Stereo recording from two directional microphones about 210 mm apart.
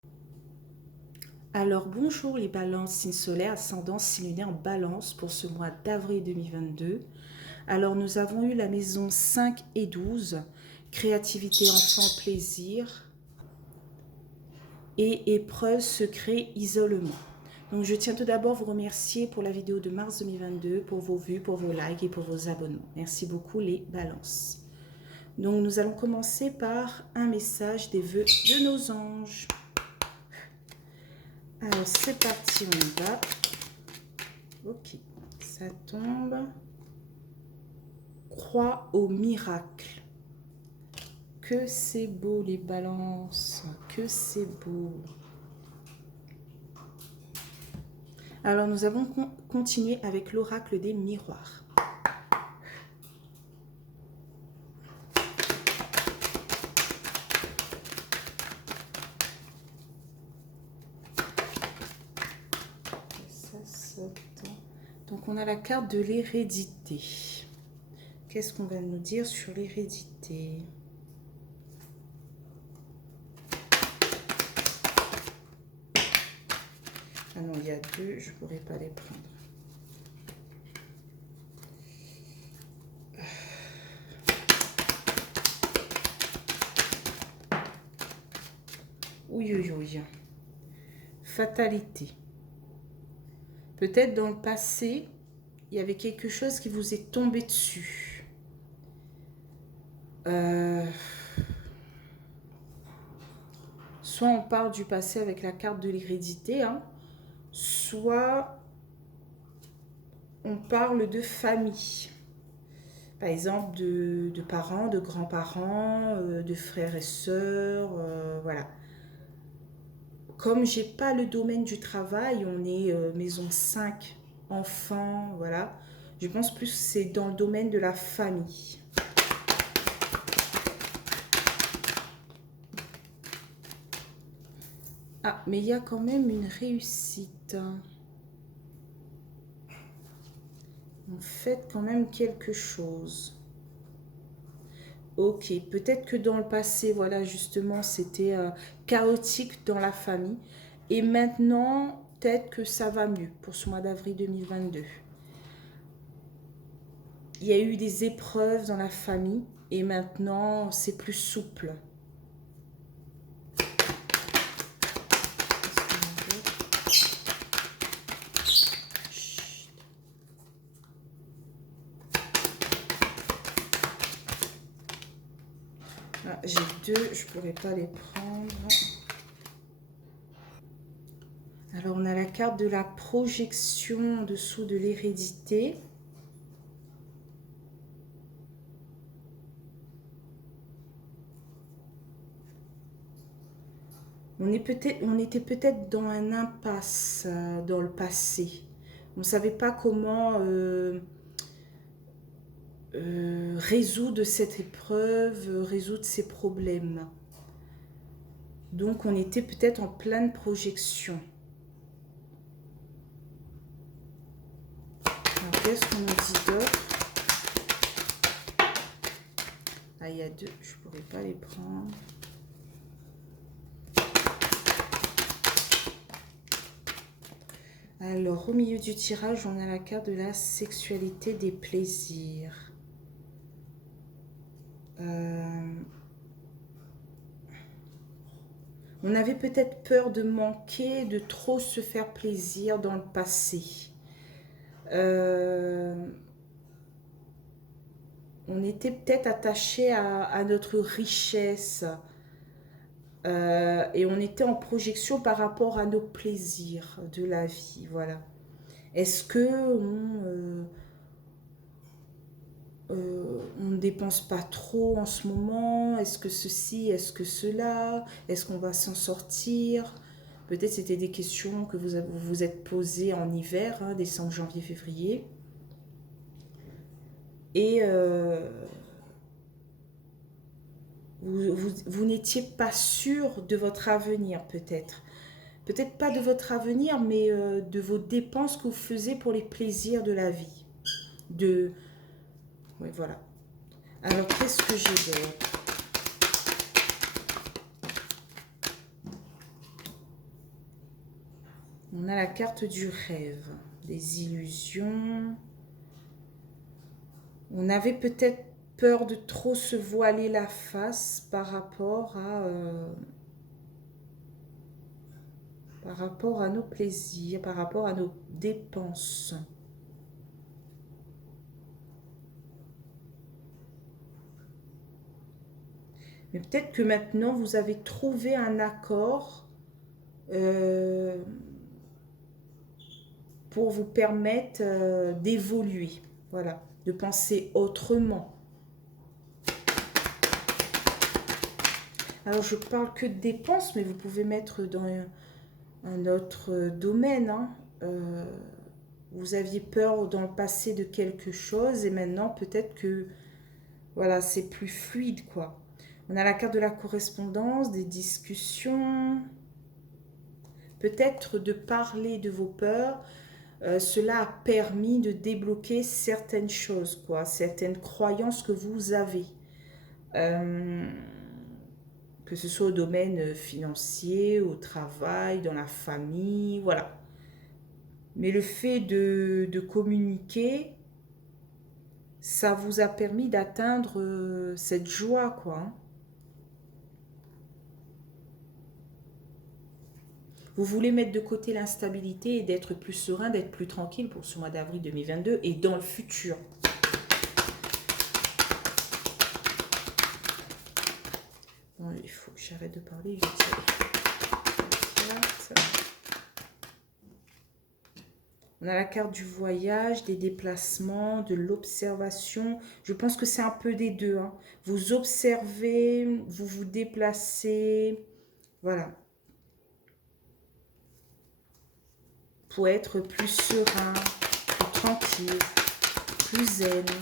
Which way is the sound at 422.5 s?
45° right (ahead or behind).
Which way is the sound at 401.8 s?
45° right (ahead or behind).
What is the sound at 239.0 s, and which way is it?
Speech, 45° right (ahead or behind).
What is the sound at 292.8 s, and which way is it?
Speech, 45° right (ahead or behind).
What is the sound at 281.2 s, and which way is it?
Speech, 45° right (ahead or behind).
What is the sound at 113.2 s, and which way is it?
Speech, 45° right (ahead or behind).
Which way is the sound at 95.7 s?
45° right (ahead or behind).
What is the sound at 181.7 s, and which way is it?
Speech, 45° right (ahead or behind).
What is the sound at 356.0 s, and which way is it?
Speech, 45° right (ahead or behind).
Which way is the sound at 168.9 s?
45° right (ahead or behind).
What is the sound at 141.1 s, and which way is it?
A woman's voice, 45° right (ahead or behind).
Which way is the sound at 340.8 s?
25° right (ahead or behind).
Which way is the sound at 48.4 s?
45° right (ahead or behind).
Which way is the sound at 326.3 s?
45° right (ahead or behind).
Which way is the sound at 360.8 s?
45° right (ahead or behind).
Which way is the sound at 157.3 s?
50° right (ahead or behind).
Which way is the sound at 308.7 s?
45° right (ahead or behind).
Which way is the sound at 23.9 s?
45° right (ahead or behind).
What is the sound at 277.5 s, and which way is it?
Speech, 50° right (ahead or behind).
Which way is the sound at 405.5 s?
40° right (ahead or behind).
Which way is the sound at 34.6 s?
40° right (ahead or behind).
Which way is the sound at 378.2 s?
45° right (ahead or behind).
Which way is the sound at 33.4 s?
Centre (ahead or behind).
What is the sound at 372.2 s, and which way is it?
Speech, 50° right (ahead or behind).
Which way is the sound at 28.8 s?
45° right (ahead or behind).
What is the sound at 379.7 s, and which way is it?
A woman's voice, 45° right (ahead or behind).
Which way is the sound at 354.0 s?
45° right (ahead or behind).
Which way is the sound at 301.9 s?
45° right (ahead or behind).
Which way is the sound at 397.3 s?
10° right (ahead or behind).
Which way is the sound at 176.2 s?
45° right (ahead or behind).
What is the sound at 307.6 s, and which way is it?
Speech, 45° right (ahead or behind).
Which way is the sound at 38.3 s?
45° right (ahead or behind).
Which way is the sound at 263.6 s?
45° right (ahead or behind).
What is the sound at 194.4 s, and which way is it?
Speech, 45° right (ahead or behind).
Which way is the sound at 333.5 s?
45° right (ahead or behind).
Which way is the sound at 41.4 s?
45° right (ahead or behind).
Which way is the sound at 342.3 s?
45° right (ahead or behind).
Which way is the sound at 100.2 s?
45° right (ahead or behind).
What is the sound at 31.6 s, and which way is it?
Speech, 50° right (ahead or behind).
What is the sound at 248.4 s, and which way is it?
Speech, 45° right (ahead or behind).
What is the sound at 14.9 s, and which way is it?
Speech, 45° right (ahead or behind).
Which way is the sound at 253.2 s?
45° right (ahead or behind).